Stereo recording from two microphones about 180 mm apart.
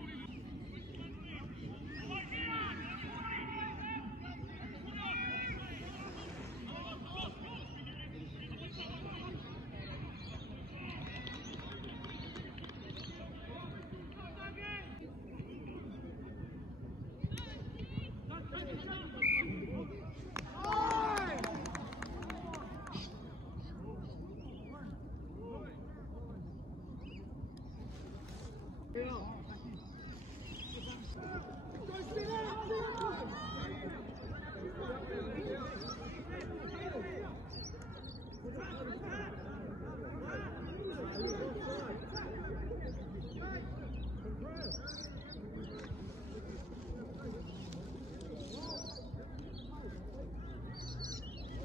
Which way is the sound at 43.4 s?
30° right (ahead or behind).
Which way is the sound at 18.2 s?
25° right (ahead or behind).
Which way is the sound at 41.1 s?
15° right (ahead or behind).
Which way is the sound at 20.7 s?
15° right (ahead or behind).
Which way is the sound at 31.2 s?
30° right (ahead or behind).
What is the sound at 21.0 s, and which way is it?
Run, centre (ahead or behind).